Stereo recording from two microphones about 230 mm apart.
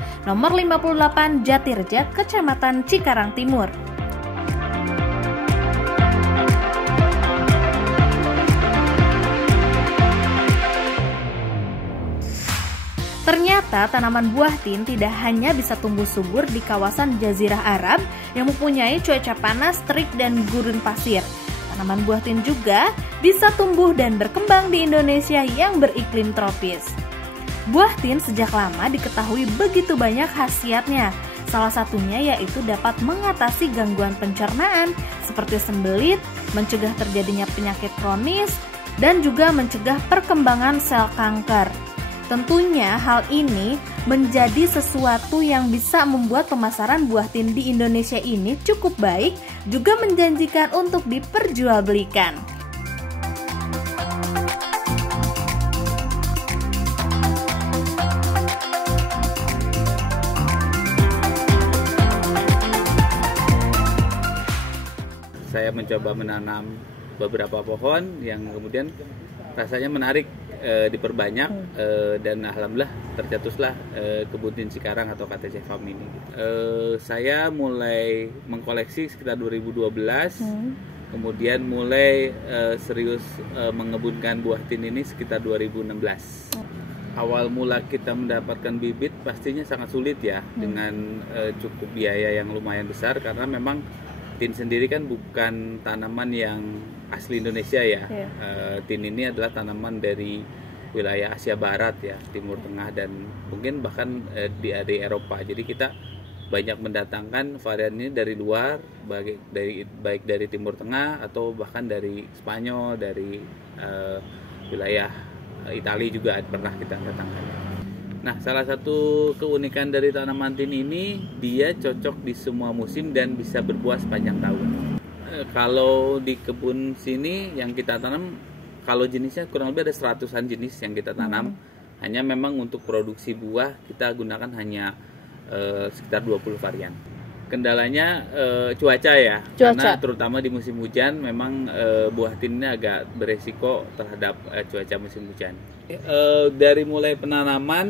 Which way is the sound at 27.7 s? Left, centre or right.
Centre.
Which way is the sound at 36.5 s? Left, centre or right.
Centre.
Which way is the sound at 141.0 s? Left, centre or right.
Right.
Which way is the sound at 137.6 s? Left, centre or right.
Right.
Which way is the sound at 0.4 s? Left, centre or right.
Centre.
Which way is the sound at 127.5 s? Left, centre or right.
Right.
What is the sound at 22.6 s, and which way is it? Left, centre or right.
Speech, centre.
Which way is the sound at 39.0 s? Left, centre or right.
Centre.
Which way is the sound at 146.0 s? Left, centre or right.
Right.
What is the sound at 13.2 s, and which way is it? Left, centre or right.
A woman's voice, centre.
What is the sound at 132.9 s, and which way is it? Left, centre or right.
Speech, right.